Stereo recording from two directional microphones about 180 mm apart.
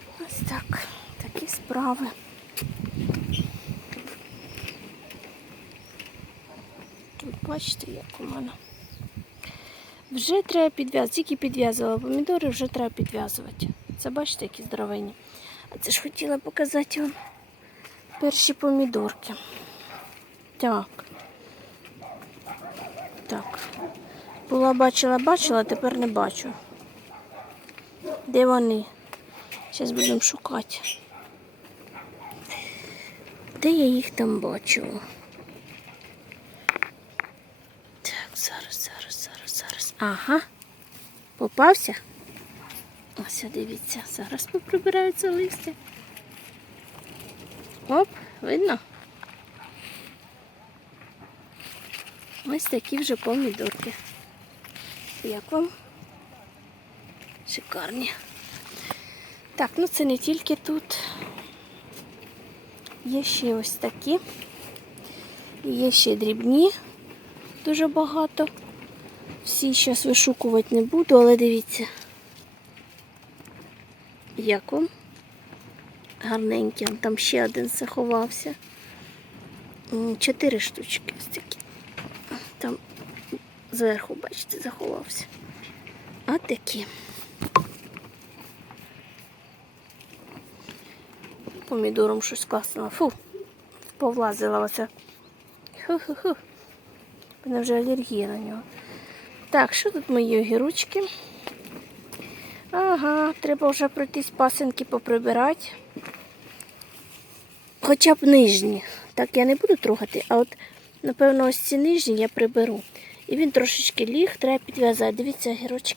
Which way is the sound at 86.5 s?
Centre (ahead or behind).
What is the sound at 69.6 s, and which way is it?
Speech, 30° right (ahead or behind).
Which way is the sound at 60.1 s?
5° right (ahead or behind).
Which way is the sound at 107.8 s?
20° right (ahead or behind).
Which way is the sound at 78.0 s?
15° left (ahead or behind).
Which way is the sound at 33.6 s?
10° right (ahead or behind).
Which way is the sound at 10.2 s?
5° right (ahead or behind).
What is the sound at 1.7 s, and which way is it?
Speech, 15° right (ahead or behind).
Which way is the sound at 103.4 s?
30° right (ahead or behind).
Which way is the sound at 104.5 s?
25° right (ahead or behind).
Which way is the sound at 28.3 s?
10° right (ahead or behind).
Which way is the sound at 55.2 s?
15° left (ahead or behind).